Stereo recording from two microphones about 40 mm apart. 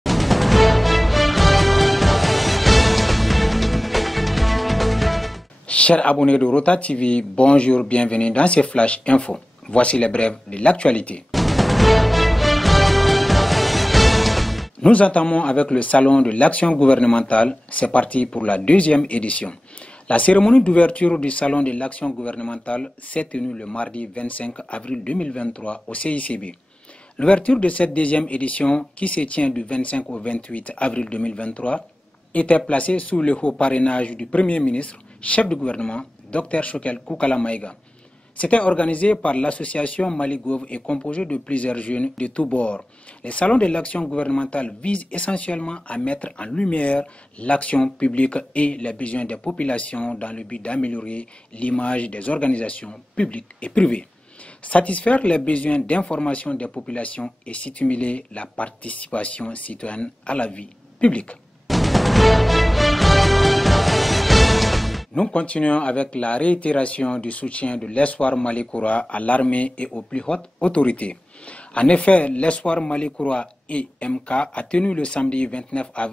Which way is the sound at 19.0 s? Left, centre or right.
Left.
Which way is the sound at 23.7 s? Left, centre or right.
Left.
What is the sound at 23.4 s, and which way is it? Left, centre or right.
Speech, centre.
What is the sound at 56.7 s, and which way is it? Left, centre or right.
Speech, left.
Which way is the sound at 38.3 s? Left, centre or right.
Left.